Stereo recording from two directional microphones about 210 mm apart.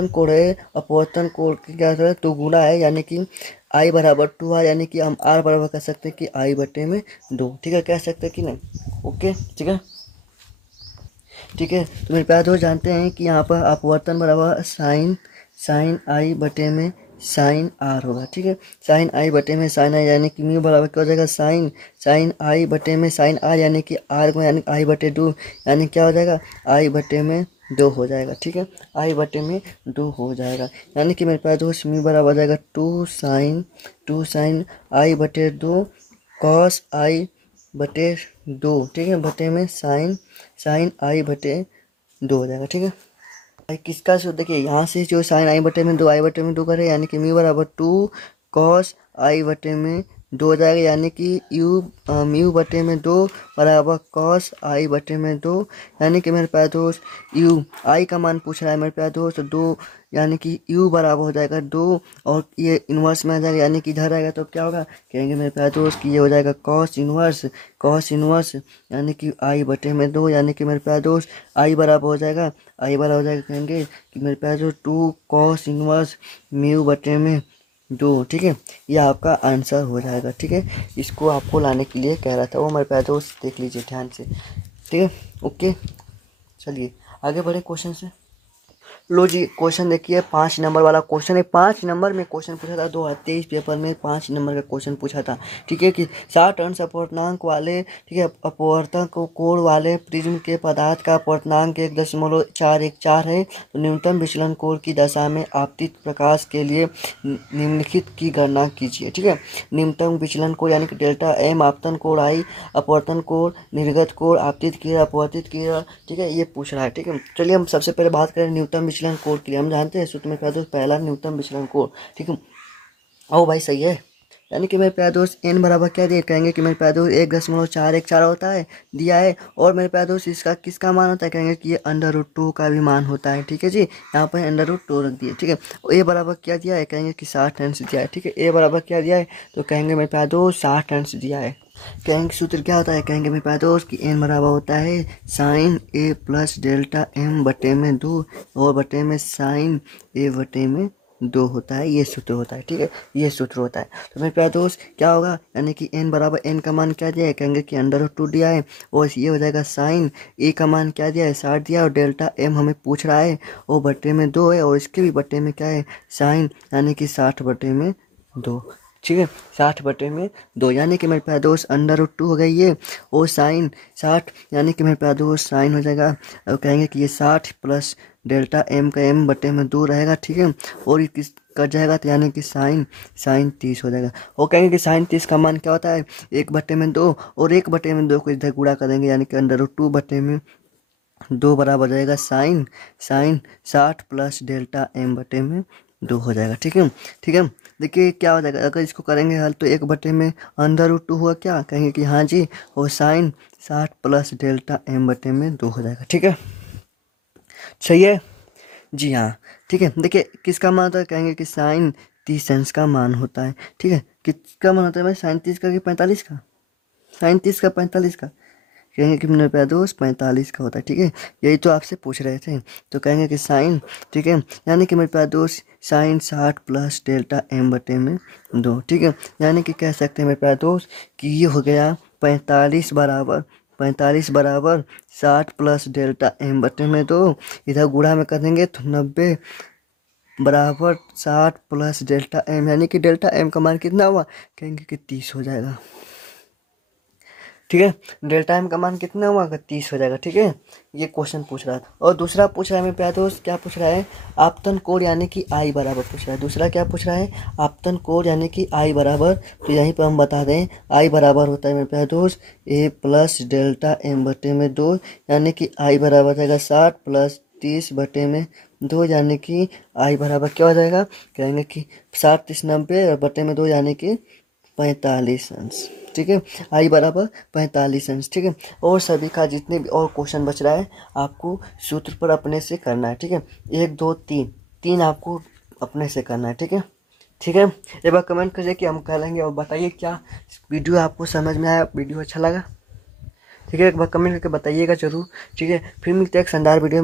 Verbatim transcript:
Code है अपवर्तन code की क्या है तो गुना है, यानी कि आई बराबर टू है, यानी कि हम आर बराबर कह सकते हैं कि आई बटे में दो। ठीक है, कह सकते हैं कि नहीं। ओके ठीक है ठीक है तो मेरे प्यारे दोस्त जानते हैं कि यहाँ पर अपवर्तन बराबर साइन साइन आई बटे में साइन आर होगा। ठीक है, साइन आई बटे में साइन आई, यानी कि म्यू बराबर क्या हो जाएगा साइन साइन आई बटे में साइन आर, यानी कि आर को यानी आई बटे दो, यानी क्या हो जाएगा आई बटे में दो हो जाएगा। ठीक है, आई बटे में दो हो जाएगा, यानी कि मेरे पास दोस्त म्यू बराबर हो जाएगा टू साइन टू साइन आई बटे दो कॉस आई बटे दो। ठीक है, बटे में साइन साइन आई बटे दो हो जाएगा। ठीक है, किसका सूत्र देखिए यहाँ से जो साइन आई बटे में दो आई बटे में दो करे, यानी कि म्यू बराबर टू कॉस आई बटे में दो हो जाएगा, यानी कि यू म्यू बटे में दो बराबर कॉस आई बटे में दो, यानी कि मेरे पास दोस्त यू आई का मान पूछ रहा है मेरे पास दोस्त दो, यानी कि यू बराबर हो जाएगा दो और ये इन्वर्स में आ जाएगा, यानी कि इधर आएगा तो क्या होगा कहेंगे मेरे पास दोस्त कि ये हो जाएगा कॉस इन्वर्स कॉस इन्वर्स यानी कि आई बटे में दो, यानी कि मेरे पास दोस्त आई बराबर हो जाएगा आई बराबर हो जाएगा कहेंगे कि मेरे पास जो टू कॉस इन्वर्स म्यू बटे में दो। ठीक है, ये आपका आंसर हो जाएगा। ठीक है, इसको आपको लाने के लिए कह रहा था वो मेरे पास दोस्त, देख लीजिए ध्यान से। ठीक है ओके चलिए आगे बढ़े क्वेश्चन से। लो जी क्वेश्चन देखिए, पाँच नंबर वाला क्वेश्चन है। पाँच नंबर में क्वेश्चन पूछा था दो हज़ार तेईस पेपर में, पाँच नंबर का क्वेश्चन पूछा था। ठीक है कि साठ अंश अपवर्तनांक वाले ठीक है अपवर्तन को कोण वाले प्रिज्म के पदार्थ का अपवर्तनांक एक दशमलव चार एक चार है, तो न्यूनतम विचलन कोण की दशा में आपतित प्रकाश के लिए निम्नलिखित की गणना कीजिए। ठीक है, न्यूनतम विचलन कोण यानी कि डेल्टा एम आपतन कोण आई अपवर्तन कोण निर्गत कोण आपतित किरण अपवर्तित किरण। ठीक है, ये पूछ रहा है। ठीक है, चलिए हम सबसे पहले बात करें न्यूनतम विचलन कोण के लिए। हम जानते हैं सूत्र में दोस्त पहला न्यूनतम विचलन कोण। ठीक है, ओ भाई सही है, यानी कि मेरे प्यारे दोस्त एन बराबर क्या दिए कहेंगे कि मेरे प्यारे दोस्त एक दशमलव चार एक चार होता है दिया है, और मेरे प्यारे दोस्त इसका किसका मान होता है कहेंगे कि ये अंडर रूट टू का भी मान होता है। ठीक है जी, यहाँ पर अंडर रूट टू रख दिए। ठीक है, और ए बराबर क्या दिया है कहेंगे कि साठ अंश दिया है। ठीक है, ए बराबर क्या दिया है तो कहेंगे मेरे प्यारे दोस्त साठ अंश दिया है। कहेंगे सूत्र क्या होता है कहेंगे मेरे पास दोस्त कि एन बराबर होता है साइन ए प्लस डेल्टा एम बटे में दो और बटे में साइन ए बटे में दो होता है, ये सूत्र होता है। ठीक है, ये सूत्र होता है। तो मेरे प्यारे दोस्त क्या होगा यानी कि एन बराबर एन का मान क्या दिया है कहेंगे कि अंडर रूट टू दिया है, और ये हो जाएगा साइन ए का मान क्या दिया है साठ दिया, और डेल्टा एम हमें पूछ रहा है वो बटे में दो है, और इसके भी बटे में क्या है साइन, यानी कि साठ बटे में दो। ठीक है, साठ बटे में दो, यानी कि मेरे प्यारे दोस्त अंडर रूट टू हो गई ये, और साइन साठ यानी कि मेरे प्यारे दोस्त साइन हो जाएगा, और कहेंगे कि ये साठ प्लस डेल्टा एम का एम बटे में दो रहेगा। ठीक है, और ये किस कट जाएगा तो यानी कि साइन साइन तीस हो जाएगा, और कहेंगे कि साइन तीस का मान क्या होता है एक बटे में दो, और एक बटे में दो को इधर गुणा कर देंगे, यानी कि अंडर रूट टू बटे में दो बराबर हो जाएगा साइन साइन साठ प्लस डेल्टा एम बटे में दो हो जाएगा। ठीक है ठीक है देखिए क्या हो जाएगा अगर इसको करेंगे हल, तो एक बटे में अंडर रूट टू हुआ क्या कहेंगे कि हाँ जी, और साइन साठ प्लस डेल्टा एम बटे में दो हो जाएगा। ठीक है, सही है जी हाँ। ठीक है, देखिए किसका मान होता है कहेंगे कि साइन तीस अंश का मान होता है। ठीक है, किसका मान होता है भाई साइन तीस का कि पैंतालीस का, साइन तीस का पैंतालीस का कहेंगे कि मेरे प्यारे दोस्त पैंतालीस का होता है। ठीक है, यही तो आपसे पूछ रहे थे, तो कहेंगे कि साइन ठीक है यानी कि मेरे प्यारे दोस्त साइन साठ प्लस डेल्टा एम बटे में दो। ठीक है, यानी कि कह सकते हैं मेरे प्यारे दोस्त कि ये हो गया पैंतालीस बराबर पैंतालीस बराबर साठ प्लस डेल्टा एम बटे में दो, इधर गुणा में कर देंगे तो नब्बे बराबर साठ प्लस डेल्टा एम, यानी कि डेल्टा एम का मान कितना हुआ कहेंगे कि तीस हो जाएगा। ठीक है, डेल्टा एम का मान कितना हुआ तीस हो जाएगा। ठीक है, ये क्वेश्चन पूछ रहा था। और दूसरा पूछ रहा है मेरे प्यारे दोस्त क्या पूछ रहा है आपतन कोण यानी कि आई बराबर पूछ रहा है। दूसरा क्या पूछ रहा है आपतन कोण यानी कि आई बराबर, तो यहीं पर हम बता दें आई बराबर होता है मेरे प्यारे दोस्त ए प्लस डेल्टा एम बटे में दो, यानी कि आई बराबर हो जाएगा साठ प्लस तीस बटे में दो, यानी कि आई बराबर क्या हो जाएगा कहेंगे कि साठ तीस नब्बे और बटे में दो यानी कि पैंतालीस अंश। ठीक है, आई बराबर पैंतालीस अंश। ठीक है, और सभी का जितने भी और क्वेश्चन बच रहा है आपको सूत्र पर अपने से करना है। ठीक है, एक दो तीन तीन आपको अपने से करना है। ठीक है ठीक है एक बार कमेंट करिए कि हम कर लेंगे, और बताइए क्या वीडियो आपको समझ में आया, वीडियो अच्छा लगा। ठीक है, एक बार कमेंट करके बताइएगा जरूर। ठीक है, फिर मिलते हैं एक शानदार वीडियो।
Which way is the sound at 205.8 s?
40° left (ahead or behind).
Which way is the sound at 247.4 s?
40° left (ahead or behind).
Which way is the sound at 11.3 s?
30° left (ahead or behind).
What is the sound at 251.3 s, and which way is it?
Speech, 25° left (ahead or behind).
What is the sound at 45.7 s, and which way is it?
Speech, 40° left (ahead or behind).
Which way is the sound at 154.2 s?
30° left (ahead or behind).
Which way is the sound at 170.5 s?
45° left (ahead or behind).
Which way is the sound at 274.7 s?
40° left (ahead or behind).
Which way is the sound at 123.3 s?
25° left (ahead or behind).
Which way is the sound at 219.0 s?
50° left (ahead or behind).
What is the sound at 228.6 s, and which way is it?
Speech, 50° left (ahead or behind).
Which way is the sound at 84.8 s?
30° left (ahead or behind).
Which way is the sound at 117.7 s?
30° left (ahead or behind).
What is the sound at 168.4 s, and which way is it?
Speech, 30° left (ahead or behind).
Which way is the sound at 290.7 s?
5° left (ahead or behind).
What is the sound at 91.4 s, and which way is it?
Speech, 10° left (ahead or behind).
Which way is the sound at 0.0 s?
40° left (ahead or behind).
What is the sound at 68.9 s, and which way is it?
Speech, 45° left (ahead or behind).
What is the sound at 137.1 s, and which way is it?
Speech, 50° left (ahead or behind).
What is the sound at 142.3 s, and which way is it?
Speech, 35° left (ahead or behind).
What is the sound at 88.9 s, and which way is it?
Speech, 10° left (ahead or behind).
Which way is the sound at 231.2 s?
45° left (ahead or behind).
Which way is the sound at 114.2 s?
30° left (ahead or behind).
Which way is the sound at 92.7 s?
25° left (ahead or behind).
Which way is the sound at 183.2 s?
45° left (ahead or behind).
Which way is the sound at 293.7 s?
10° left (ahead or behind).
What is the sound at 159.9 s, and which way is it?
Speech, 45° left (ahead or behind).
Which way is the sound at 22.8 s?
40° left (ahead or behind).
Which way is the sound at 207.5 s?
45° left (ahead or behind).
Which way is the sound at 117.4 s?
15° left (ahead or behind).